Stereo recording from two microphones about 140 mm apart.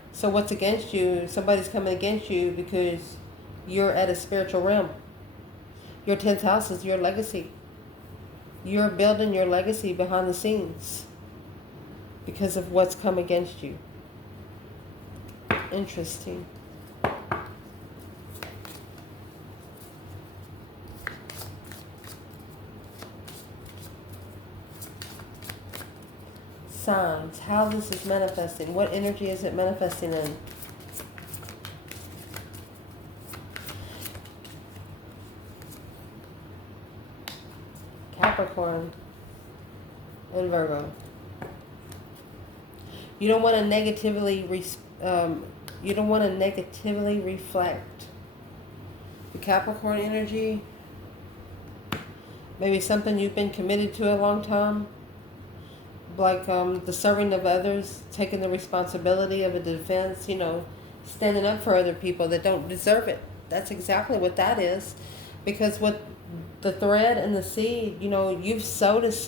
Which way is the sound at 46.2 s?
60° left (ahead or behind).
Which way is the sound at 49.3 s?
90° left.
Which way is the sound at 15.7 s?
60° left (ahead or behind).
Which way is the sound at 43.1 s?
60° left (ahead or behind).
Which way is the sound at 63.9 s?
90° left.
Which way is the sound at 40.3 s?
55° left (ahead or behind).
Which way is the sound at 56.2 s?
55° left (ahead or behind).